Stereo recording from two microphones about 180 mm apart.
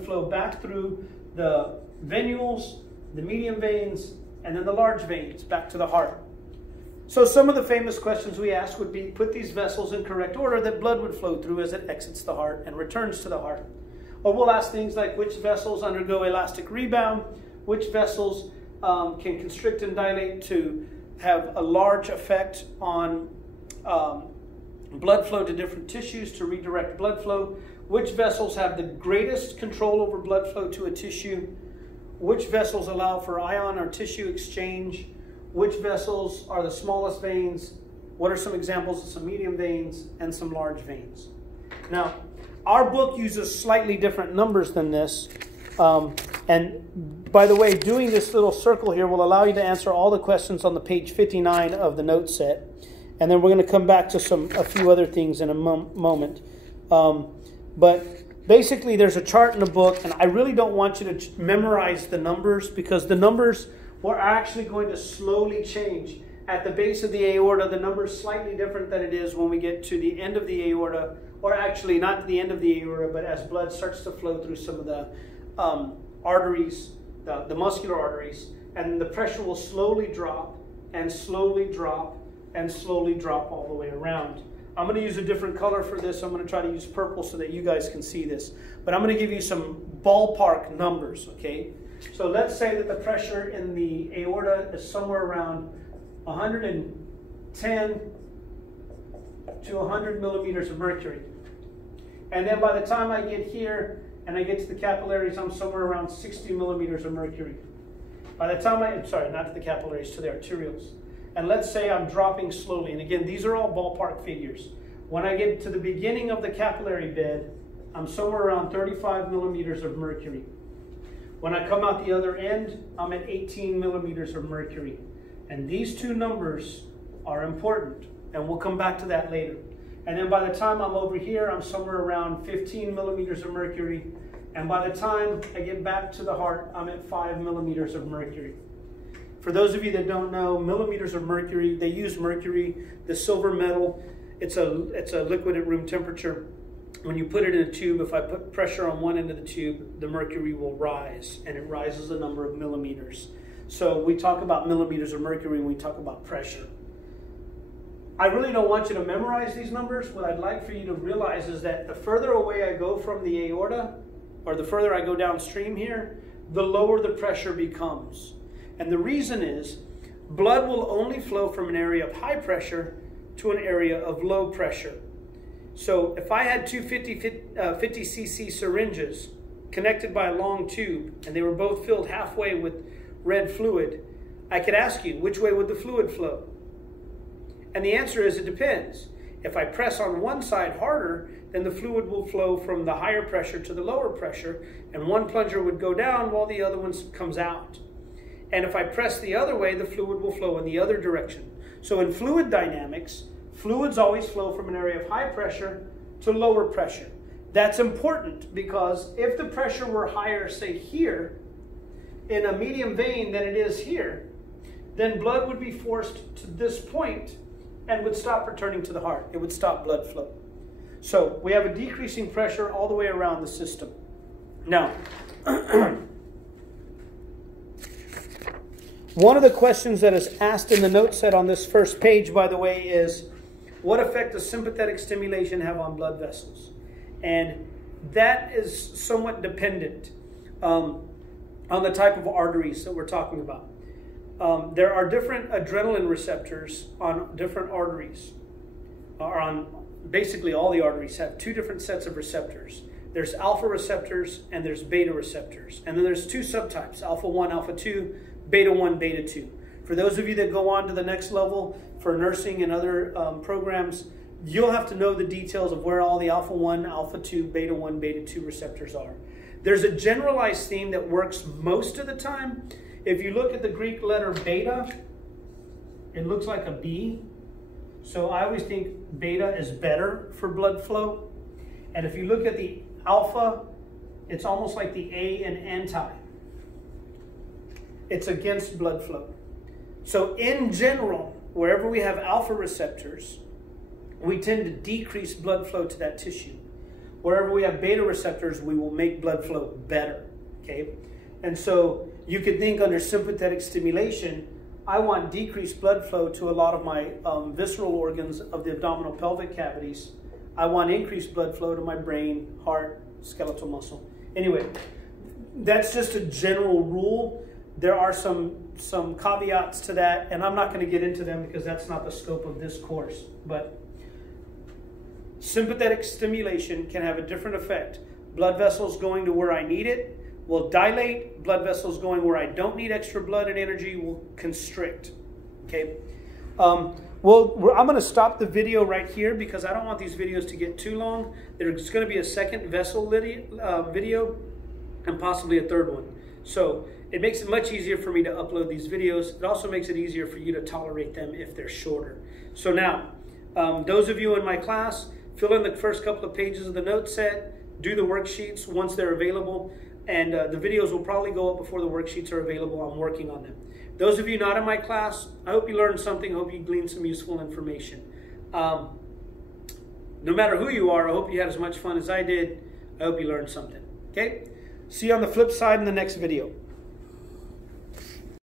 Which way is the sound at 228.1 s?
55° right (ahead or behind).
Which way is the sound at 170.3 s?
10° right (ahead or behind).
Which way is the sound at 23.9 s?
Centre (ahead or behind).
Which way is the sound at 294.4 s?
10° right (ahead or behind).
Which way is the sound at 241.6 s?
15° right (ahead or behind).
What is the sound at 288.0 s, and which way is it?
Speech, 15° right (ahead or behind).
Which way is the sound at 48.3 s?
15° right (ahead or behind).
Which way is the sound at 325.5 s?
5° right (ahead or behind).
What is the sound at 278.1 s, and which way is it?
A man's voice, 10° right (ahead or behind).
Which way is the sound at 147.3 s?
5° right (ahead or behind).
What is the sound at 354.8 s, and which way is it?
Speech, centre (ahead or behind).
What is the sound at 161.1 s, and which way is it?
Speech, centre (ahead or behind).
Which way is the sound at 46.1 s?
50° right (ahead or behind).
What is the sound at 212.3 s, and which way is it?
Speech, 10° right (ahead or behind).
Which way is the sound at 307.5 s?
15° right (ahead or behind).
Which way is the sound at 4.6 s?
5° right (ahead or behind).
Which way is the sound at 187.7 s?
5° right (ahead or behind).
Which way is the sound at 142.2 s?
10° right (ahead or behind).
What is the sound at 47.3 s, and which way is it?
Speech, 40° right (ahead or behind).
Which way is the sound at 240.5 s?
10° right (ahead or behind).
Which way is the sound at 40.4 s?
10° right (ahead or behind).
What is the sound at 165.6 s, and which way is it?
A man's voice, centre (ahead or behind).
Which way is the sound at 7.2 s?
15° right (ahead or behind).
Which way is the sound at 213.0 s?
5° right (ahead or behind).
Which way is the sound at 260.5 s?
15° right (ahead or behind).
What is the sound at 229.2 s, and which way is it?
Speech, 50° right (ahead or behind).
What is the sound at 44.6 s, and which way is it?
Speech, 25° right (ahead or behind).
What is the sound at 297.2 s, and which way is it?
Speech, 15° right (ahead or behind).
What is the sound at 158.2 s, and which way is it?
A man's voice, 10° right (ahead or behind).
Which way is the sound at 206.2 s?
10° right (ahead or behind).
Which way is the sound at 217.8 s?
5° right (ahead or behind).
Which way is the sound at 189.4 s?
5° right (ahead or behind).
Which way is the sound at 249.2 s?
5° right (ahead or behind).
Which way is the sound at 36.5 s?
10° right (ahead or behind).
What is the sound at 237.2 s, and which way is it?
Speech, 10° right (ahead or behind).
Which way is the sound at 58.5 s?
25° right (ahead or behind).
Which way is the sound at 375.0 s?
5° right (ahead or behind).